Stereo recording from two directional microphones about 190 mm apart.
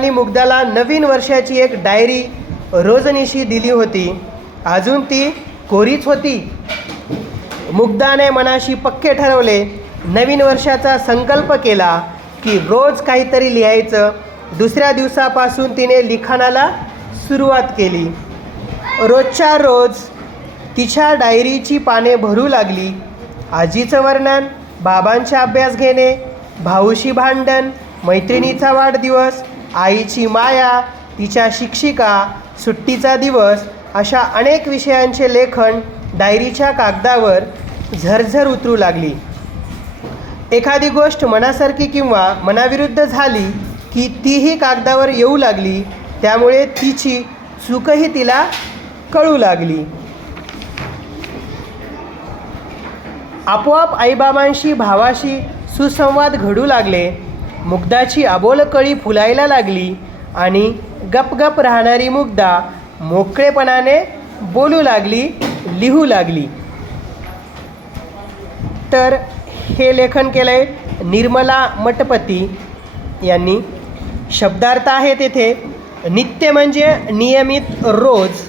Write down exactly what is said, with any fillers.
मुग्धाला नवीन वर्षाची एक डायरी रोजनिशी दिली होती. अजून ती कोरीच होती. मुग्धाने मनाशी पक्के ठरवले. नवीन वर्षाचा संकल्प केला की रोज काहीतरी लिहायचं. दुसऱ्या दिवसापासून तिने लिखाणाला सुरुवात केली. रोजच्या रोज तिच्या डायरीची पाने भरू लागली. आजीचं वर्णन, बाबांचा अभ्यास घेणे, भाऊशी भांडण, मैत्रिणीचा वाढदिवस, आईची माया, तिच्या शिक्षिका, सुट्टीचा दिवस अशा अनेक विषयांचे लेखन डायरीच्या कागदावर झरझर उतरू लागली. एखादी गोष्ट मनासारखी किंवा मनाविरुद्ध झाली की तीही कागदावर येऊ लागली. त्यामुळे तिची चूकही तिला कळू लागली. आपोआप आईबाबांशी भावाशी सुसंवाद घडू लागले. मुग्धाची अबोल कळी फुलायला लागली आणि गपगप राहणारी मुग्धा मोकळेपणाने बोलू लागली, लिहू लागली. तर हे लेखन केलं आहे निर्मला मठपती यांनी. शब्दार्थ आहे तेथे नित्य म्हणजे नियमित, रोज.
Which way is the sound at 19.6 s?
10° right (ahead or behind).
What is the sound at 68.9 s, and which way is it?
A woman's voice, 10° right (ahead or behind).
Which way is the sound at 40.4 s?
15° right (ahead or behind).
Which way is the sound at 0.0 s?
10° right (ahead or behind).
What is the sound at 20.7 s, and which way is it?
A woman's voice, 15° right (ahead or behind).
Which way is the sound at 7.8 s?
10° right (ahead or behind).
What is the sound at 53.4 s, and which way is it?
Speech, 10° right (ahead or behind).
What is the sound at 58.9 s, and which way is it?
A woman's voice, 10° right (ahead or behind).